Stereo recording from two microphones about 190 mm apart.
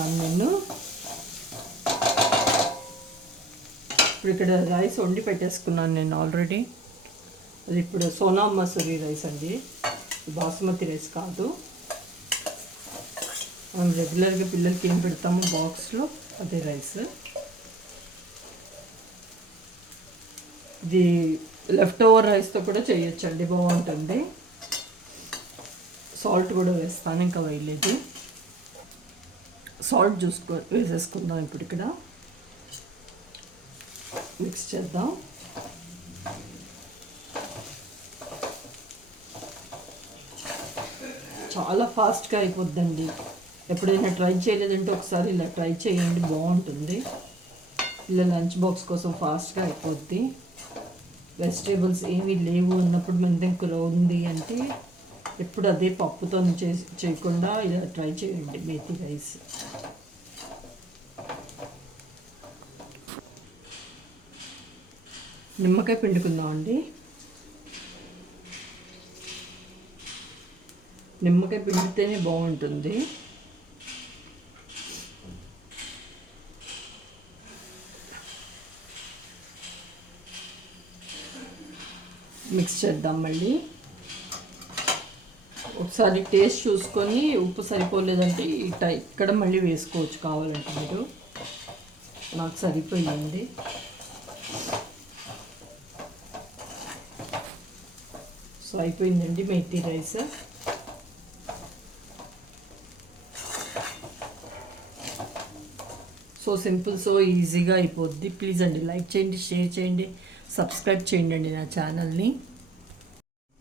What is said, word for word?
నేను ఇప్పుడు ఇక్కడ రైస్ వండి పెట్టేసుకున్నాను నేను ఆల్రెడీ. అది ఇప్పుడు సోనా మసూరి రైస్ అండి, బాస్మతి రైస్ కాదు. మనం రెగ్యులర్గా పిల్లలకి ఏం పెడతాము బాక్స్లో అదే రైస్. ఇది లెఫ్ట్ ఓవర్ రైస్తో కూడా చేయొచ్చండి, బాగుంటుంది. సాల్ట్ కూడా వేస్తాను, ఇంకా వేయలేదు. సాల్ట్ చూసుకో వేసేసుకుందాం. ఇప్పుడు ఇక్కడ మిక్స్ చేద్దాం. చాలా ఫాస్ట్గా అయిపోద్దండి. ఎప్పుడైనా ట్రై చేయలేదంటే ఒకసారి ఇలా ట్రై చేయండి, బాగుంటుంది. ఇలా లంచ్ బాక్స్ కోసం ఫాస్ట్గా అయిపోద్ది. వెజిటేబుల్స్ ఏమీ లేవు అన్నప్పుడు మెంతం కూర ఉంది అంటే ఎప్పుడు అదే పప్పుతో చేసి చేయకుండా ఇలా ట్రై చేయండి మేతి రైస్. నిమ్మకాయ పిండుకుందామండి. నిమ్మకాయ పిండితేనే బాగుంటుంది. మిక్స్ చేద్దాం. మళ్ళీ ఒకసారి టేస్ట్ చూసుకొని ఉప్పు సరిపోలేదంటే ఇట ఇక్కడ మళ్ళీ వేసుకోవచ్చు కావాలంటే మీరు. నాకు సరిపోయింది. సో అయిపోయిందండి methi rice. So simple, so ఈజీగా అయిపోద్ది. ప్లీజ్ అండి లైక్ చేయండి, షేర్ చేయండి, సబ్స్క్రైబ్ చేయండి అండి నా ఛానల్ని.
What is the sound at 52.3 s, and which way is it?
Speech, 40° right (ahead or behind).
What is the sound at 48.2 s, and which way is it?
Speech, 30° right (ahead or behind).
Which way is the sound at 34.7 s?
45° right (ahead or behind).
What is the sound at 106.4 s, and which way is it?
Speech, 50° right (ahead or behind).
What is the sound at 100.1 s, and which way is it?
Stir, 35° right (ahead or behind).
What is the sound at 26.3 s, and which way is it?
Speech, 45° right (ahead or behind).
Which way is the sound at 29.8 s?
65° right (ahead or behind).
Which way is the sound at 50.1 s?
50° right (ahead or behind).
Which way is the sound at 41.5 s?
35° right (ahead or behind).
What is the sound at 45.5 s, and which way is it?
Stir, 40° right (ahead or behind).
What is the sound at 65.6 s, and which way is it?
Speech, 60° right (ahead or behind).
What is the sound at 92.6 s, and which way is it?
Speech, 25° right (ahead or behind).